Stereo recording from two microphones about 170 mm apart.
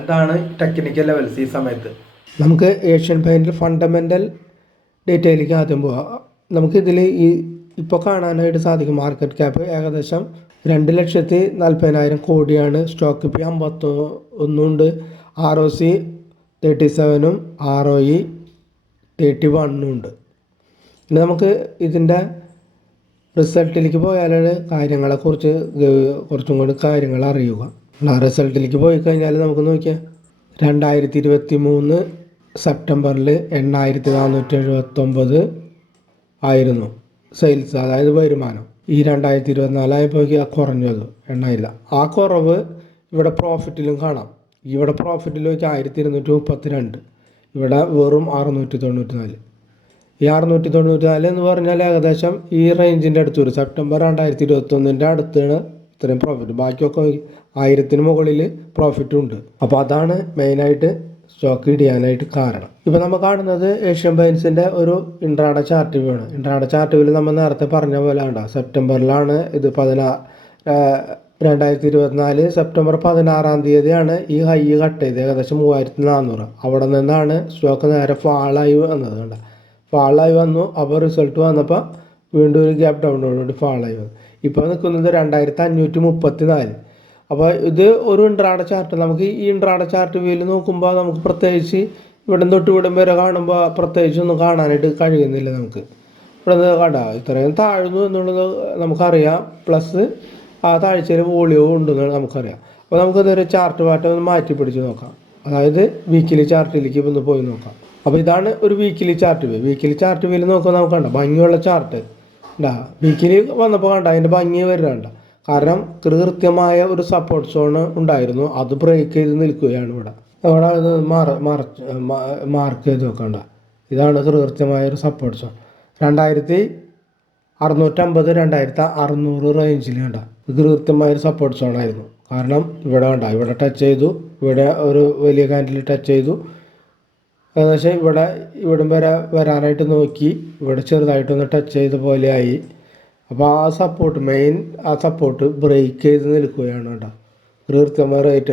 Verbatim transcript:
അതാണ് technical levels. ഈ സമയത്ത് നമുക്ക് ഏഷ്യൻ പെയിൻറ്റിൽ ഫണ്ടമെൻ്റൽ ഡീറ്റെയിലേക്ക് ആദ്യം പോകാം. നമുക്കിതിൽ ഈ ഇപ്പോൾ കാണാനായിട്ട് സാധിക്കും മാർക്കറ്റ് ക്യാപ്പ് ഏകദേശം രണ്ട് ലക്ഷത്തി നാൽപ്പതിനായിരം കോടിയാണ്. സ്റ്റോക്ക് പി അമ്പത്തി ഒന്നുണ്ട്, R O C thirty സെവനും R O E thirty വണ്ണും ഉണ്ട്. ഇനി നമുക്ക് ഇതിൻ്റെ റിസൾട്ടിലേക്ക് പോയാലാണ് കാര്യങ്ങളെക്കുറിച്ച് കുറച്ചും കൂടി കാര്യങ്ങൾ അറിയുക. ആ റിസൾട്ടിലേക്ക് പോയി കഴിഞ്ഞാൽ നമുക്ക് നോക്കിയാൽ രണ്ടായിരത്തി ഇരുപത്തി മൂന്ന് സെപ്റ്റംബറിൽ എണ്ണായിരത്തി നാനൂറ്റി എഴുപത്തൊമ്പത് ആയിരുന്നു സെയിൽസ്, അതായത് വരുമാനം. ഈ രണ്ടായിരത്തി ഇരുപത്തിനാലായപ്പോഴേക്ക് ആ കുറഞ്ഞത് എണ്ണായിരം. ആ കുറവ് ഇവിടെ പ്രോഫിറ്റിലും കാണാം. ഇവിടെ പ്രോഫിറ്റിൽ വെച്ച് ആയിരത്തി ഇരുന്നൂറ്റി മുപ്പത്തി രണ്ട്, ഇവിടെ വെറും അറുന്നൂറ്റി തൊണ്ണൂറ്റി നാല്. ഈ അറുന്നൂറ്റി തൊണ്ണൂറ്റി നാല് എന്ന് പറഞ്ഞാൽ ഏകദേശം ഈ റേഞ്ചിൻ്റെ അടുത്ത് വരും. സെപ്റ്റംബർ രണ്ടായിരത്തി ഇരുപത്തൊന്നിൻ്റെ അടുത്താണ് ഇത്രയും പ്രോഫിറ്റ്. ബാക്കിയൊക്കെ ആയിരത്തിന് മുകളിൽ പ്രോഫിറ്റും ഉണ്ട്. അപ്പോൾ അതാണ് മെയിനായിട്ട് സ്റ്റോക്ക് ഇടിയാനായിട്ട് കാരണം. ഇപ്പോൾ നമ്മൾ കാണുന്നത് ഏഷ്യൻ പെയിൻറ്റ്സിൻ്റെ ഒരു ഇൻട്രാഡ ചാർട്ട് വ്യൂ ആണ്. ഇൻട്രാഡ ചാർട്ട് വ്യൂവിൽ നമ്മൾ നേരത്തെ പറഞ്ഞ പോലെ ഉണ്ട്. സെപ്റ്റംബറിലാണ് ഇത് പതിനാ രണ്ടായിരത്തി ഇരുപത്തിനാല് സെപ്റ്റംബർ പതിനാറാം തീയതിയാണ് ഈ ഹൈ കട്ട് ചെയ്ത് ഏകദേശം മൂവായിരത്തി നാനൂറ്. അവിടെ നിന്നാണ് സ്റ്റോക്ക് നേരെ ഫാളായി വന്നത്. കണ്ട ഫാളായി വന്നു. അപ്പോൾ റിസൾട്ട് വന്നപ്പോൾ വീണ്ടും ഒരു ഗ്യാപ്പ് ഡൗണോടുകൂടി ഫാളായി വന്നു. ഇപ്പോൾ നിൽക്കുന്നത് രണ്ടായിരത്തി അഞ്ഞൂറ്റി മുപ്പത്തി നാല്. അപ്പോൾ ഇത് ഒരു ഇൻട്രാഡ ചാർട്ട്. നമുക്ക് ഈ ഇൻട്രാഡ ചാർട്ട് വ്യൂവിൽ നോക്കുമ്പോൾ നമുക്ക് പ്രത്യേകിച്ച് ഇവിടെ തൊട്ട് ഇവിടം വരെ കാണുമ്പോൾ പ്രത്യേകിച്ചൊന്നും കാണാനായിട്ട് കഴിയുന്നില്ല. നമുക്ക് ഇവിടെ നിന്ന് കണ്ട ഇത്രയും താഴ്ന്നു എന്നുള്ളത് നമുക്കറിയാം. പ്ലസ് ആ താഴ്ചയിൽ വോളിയവും ഉണ്ടെന്ന് നമുക്കറിയാം. അപ്പോൾ നമുക്കിതൊരു ചാർട്ട് പാറ്റ ഒന്ന് മാറ്റി പിടിച്ച് നോക്കാം. അതായത് വീക്കിലി ചാർട്ടിലേക്ക് ഒന്ന് പോയി നോക്കാം. അപ്പോൾ ഇതാണ് ഒരു weekly chart view. Weekly chart വ്യൂവിൽ നോക്കുമ്പോൾ നമുക്ക് കണ്ട ഭംഗിയുള്ള ചാർട്ട് ഉണ്ടാ. വീക്കിലി വന്നപ്പോൾ കണ്ട അതിൻ്റെ ഭംഗി വരുന്നുണ്ട. കാരണം കൃത്യമായ ഒരു സപ്പോർട്ട് സോണ് ഉണ്ടായിരുന്നു. അത് ബ്രേക്ക് ചെയ്ത് നിൽക്കുകയാണ്. ഇവിടെ അവിടെ അത് മാറ മറച്ച് മാർക്ക് ചെയ്ത് നോക്കണ്ട. ഇതാണ് കൃത്യമായ ഒരു സപ്പോർട്ട് സോൺ. രണ്ടായിരത്തി അറുന്നൂറ്റമ്പത് രണ്ടായിരത്തി അറുന്നൂറ് റേഞ്ചിൽ കണ്ട ഇത് കൃത്യമായൊരു സപ്പോർട്ട് സോണായിരുന്നു. കാരണം ഇവിടെ കണ്ട ഇവിടെ ടച്ച് ചെയ്തു, ഇവിടെ ഒരു വലിയ കാൻഡിൽ ടച്ച് ചെയ്തു. ഏകദേശം ഇവിടെ ഇവിടം വരെ വരാനായിട്ട് നോക്കി, ഇവിടെ ചെറുതായിട്ടൊന്ന് ടച്ച് ചെയ്ത പോലെയായി. അപ്പോൾ ആ സപ്പോർട്ട് മെയിൻ ആ സപ്പോർട്ട് ബ്രേക്ക് ചെയ്ത് നിൽക്കുകയാണ് കേട്ടോ. കൃത്യമായ റേറ്റ്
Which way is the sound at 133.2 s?
35° left (ahead or behind).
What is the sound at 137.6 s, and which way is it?
Speech, 35° left (ahead or behind).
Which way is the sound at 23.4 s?
30° left (ahead or behind).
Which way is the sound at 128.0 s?
40° left (ahead or behind).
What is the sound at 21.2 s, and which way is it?
Speech, 35° left (ahead or behind).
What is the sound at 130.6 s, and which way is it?
Speech, 35° left (ahead or behind).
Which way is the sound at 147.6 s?
40° left (ahead or behind).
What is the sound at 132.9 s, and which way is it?
Speech, 45° left (ahead or behind).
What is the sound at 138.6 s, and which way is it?
Speech, 50° left (ahead or behind).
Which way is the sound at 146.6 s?
50° left (ahead or behind).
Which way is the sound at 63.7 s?
25° left (ahead or behind).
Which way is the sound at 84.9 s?
30° left (ahead or behind).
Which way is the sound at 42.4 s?
40° left (ahead or behind).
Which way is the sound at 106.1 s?
30° left (ahead or behind).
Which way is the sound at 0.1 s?
Centre (ahead or behind).